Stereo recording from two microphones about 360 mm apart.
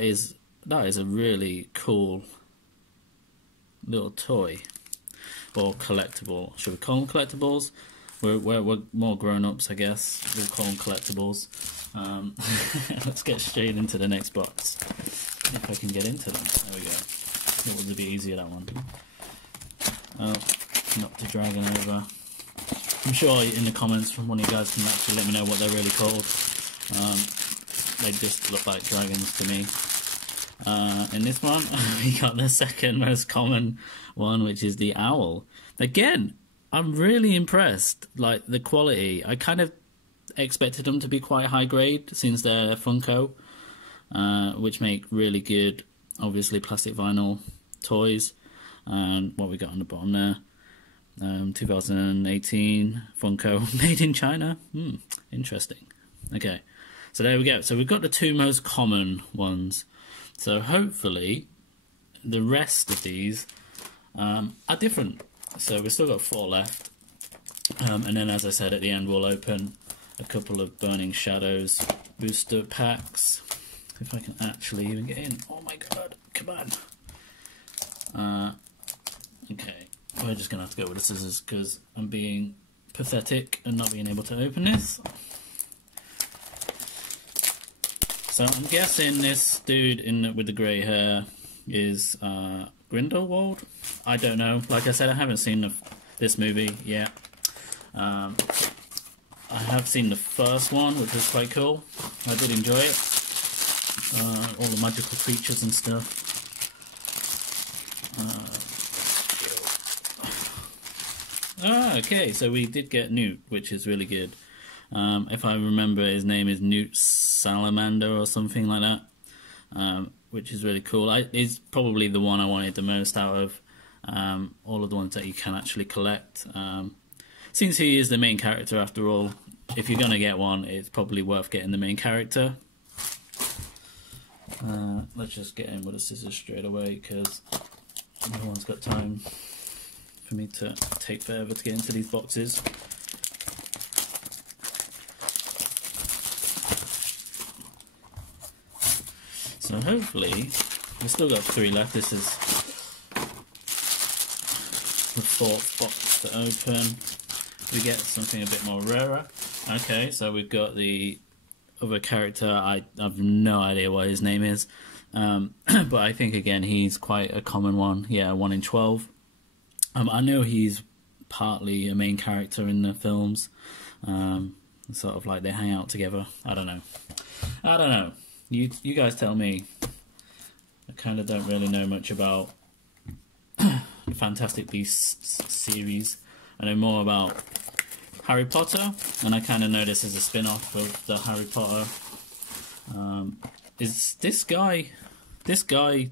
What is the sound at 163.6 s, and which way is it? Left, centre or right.
Speech, centre.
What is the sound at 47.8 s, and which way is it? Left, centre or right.
Speech, centre.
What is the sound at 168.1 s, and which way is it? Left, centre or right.
Speech, centre.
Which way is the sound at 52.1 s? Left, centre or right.
Left.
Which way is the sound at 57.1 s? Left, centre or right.
Centre.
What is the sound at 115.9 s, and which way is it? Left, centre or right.
Speech, left.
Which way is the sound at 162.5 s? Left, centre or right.
Left.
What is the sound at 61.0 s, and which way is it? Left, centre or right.
Speech, centre.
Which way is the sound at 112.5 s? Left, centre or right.
Left.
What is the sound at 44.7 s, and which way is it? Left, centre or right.
Speech, centre.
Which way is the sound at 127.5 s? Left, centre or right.
Centre.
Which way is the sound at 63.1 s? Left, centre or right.
Left.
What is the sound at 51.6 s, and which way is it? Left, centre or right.
Speech, left.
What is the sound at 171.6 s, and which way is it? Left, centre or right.
Speech, centre.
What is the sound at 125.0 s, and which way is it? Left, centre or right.
Speech, centre.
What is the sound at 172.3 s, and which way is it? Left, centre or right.
Speech, left.